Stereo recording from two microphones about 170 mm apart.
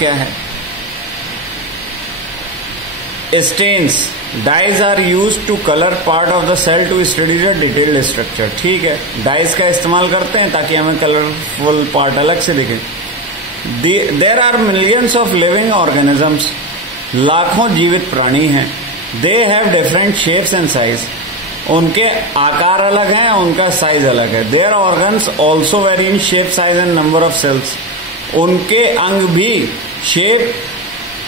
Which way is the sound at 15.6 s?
30° right (ahead or behind).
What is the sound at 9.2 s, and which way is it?
Speech, 25° right (ahead or behind).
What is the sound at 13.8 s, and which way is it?
Speech, 30° right (ahead or behind).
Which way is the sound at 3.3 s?
30° right (ahead or behind).